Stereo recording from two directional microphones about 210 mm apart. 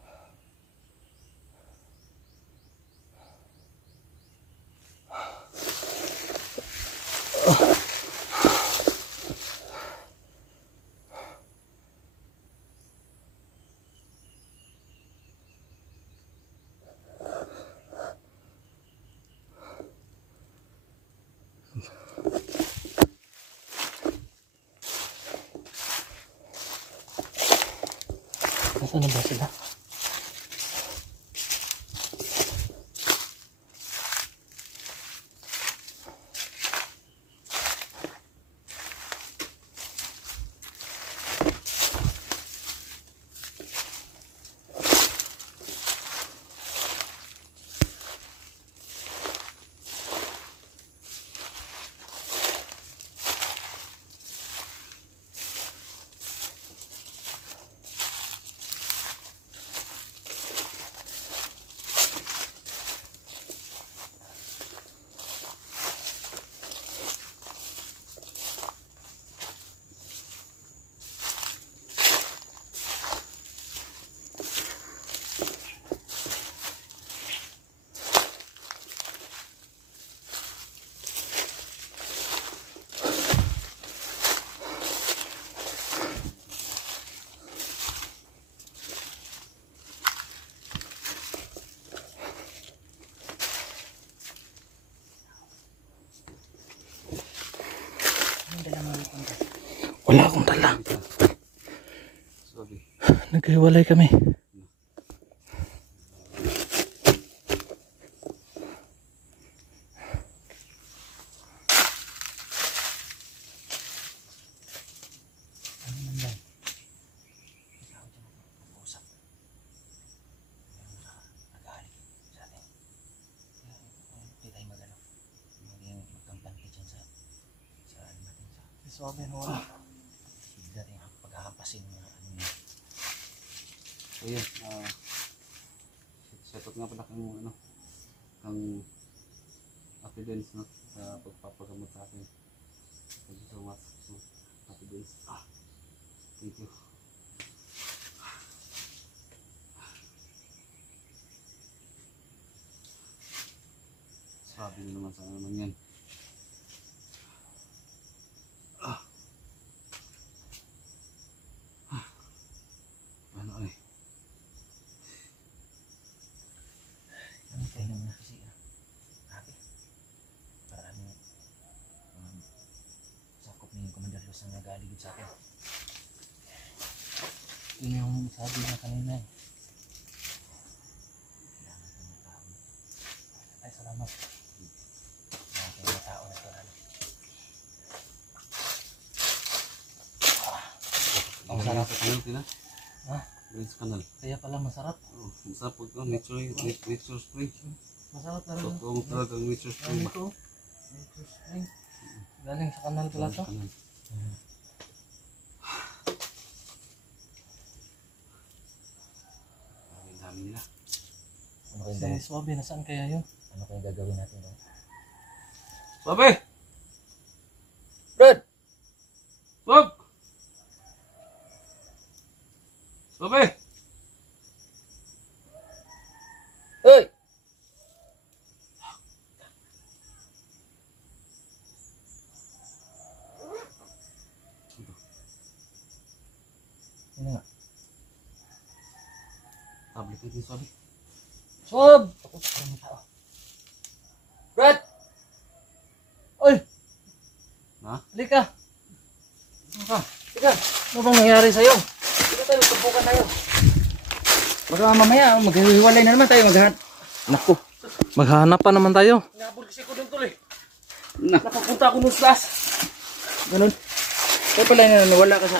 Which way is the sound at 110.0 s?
40° right (ahead or behind).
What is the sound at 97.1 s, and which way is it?
Dog, 30° right (ahead or behind).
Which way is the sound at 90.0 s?
25° right (ahead or behind).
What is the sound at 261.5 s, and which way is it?
Speech, 10° right (ahead or behind).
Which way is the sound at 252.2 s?
Centre (ahead or behind).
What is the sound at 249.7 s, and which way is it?
Snake, 30° right (ahead or behind).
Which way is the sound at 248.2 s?
Centre (ahead or behind).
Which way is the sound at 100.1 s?
45° right (ahead or behind).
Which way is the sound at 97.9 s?
5° right (ahead or behind).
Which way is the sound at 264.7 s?
40° left (ahead or behind).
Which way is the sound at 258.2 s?
Centre (ahead or behind).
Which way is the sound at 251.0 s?
5° right (ahead or behind).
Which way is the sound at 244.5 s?
35° right (ahead or behind).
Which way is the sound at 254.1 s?
5° left (ahead or behind).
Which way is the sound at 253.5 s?
10° right (ahead or behind).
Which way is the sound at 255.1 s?
45° left (ahead or behind).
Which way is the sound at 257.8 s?
Centre (ahead or behind).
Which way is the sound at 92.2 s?
55° right (ahead or behind).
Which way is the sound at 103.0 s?
35° right (ahead or behind).